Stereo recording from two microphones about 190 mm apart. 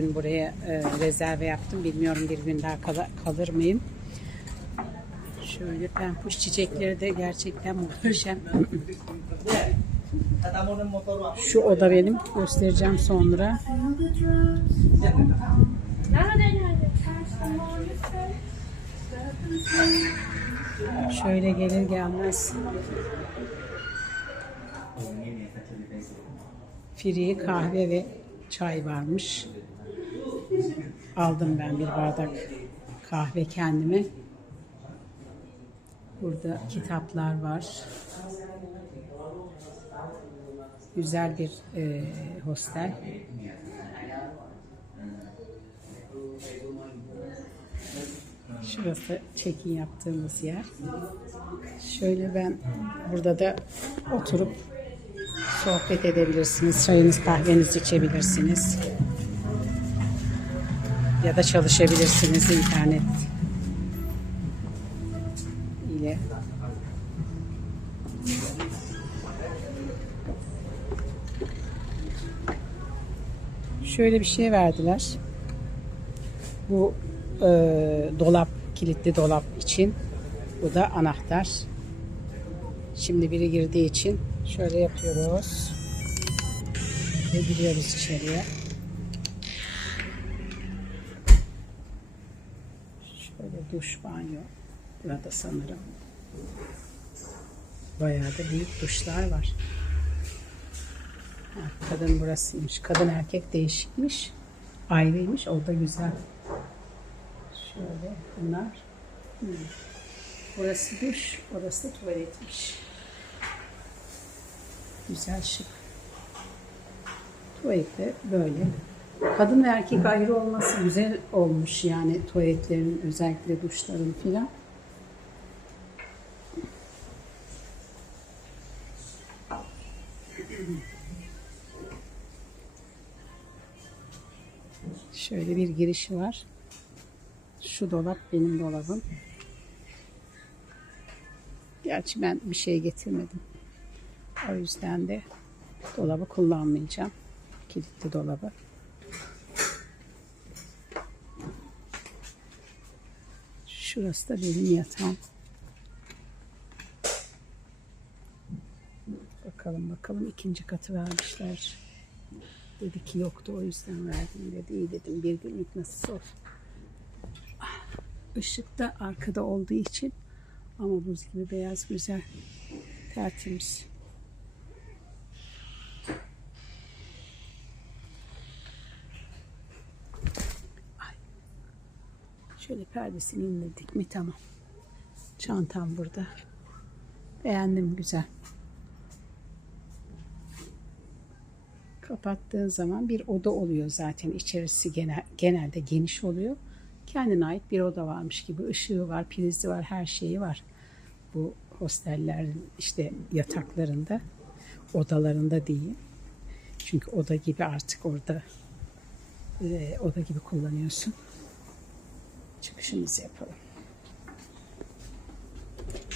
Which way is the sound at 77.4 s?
Centre (ahead or behind).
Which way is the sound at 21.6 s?
5° left (ahead or behind).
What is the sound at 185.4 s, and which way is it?
A woman's voice, 5° left (ahead or behind).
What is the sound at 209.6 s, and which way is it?
A woman's voice, 5° right (ahead or behind).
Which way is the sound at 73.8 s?
10° right (ahead or behind).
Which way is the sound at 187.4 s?
10° right (ahead or behind).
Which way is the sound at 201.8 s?
Centre (ahead or behind).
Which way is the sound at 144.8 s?
5° right (ahead or behind).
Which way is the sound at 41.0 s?
10° right (ahead or behind).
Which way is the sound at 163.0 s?
5° right (ahead or behind).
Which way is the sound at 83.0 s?
Centre (ahead or behind).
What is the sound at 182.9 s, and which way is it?
A woman's voice, 5° right (ahead or behind).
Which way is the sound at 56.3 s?
20° left (ahead or behind).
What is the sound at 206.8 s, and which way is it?
A woman's voice, 5° right (ahead or behind).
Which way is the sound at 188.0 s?
20° right (ahead or behind).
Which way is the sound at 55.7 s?
5° left (ahead or behind).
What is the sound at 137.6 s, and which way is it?
Speech, 5° right (ahead or behind).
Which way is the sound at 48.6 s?
5° left (ahead or behind).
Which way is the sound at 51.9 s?
10° right (ahead or behind).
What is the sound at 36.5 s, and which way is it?
Speech, centre (ahead or behind).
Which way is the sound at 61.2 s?
Centre (ahead or behind).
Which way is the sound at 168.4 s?
5° left (ahead or behind).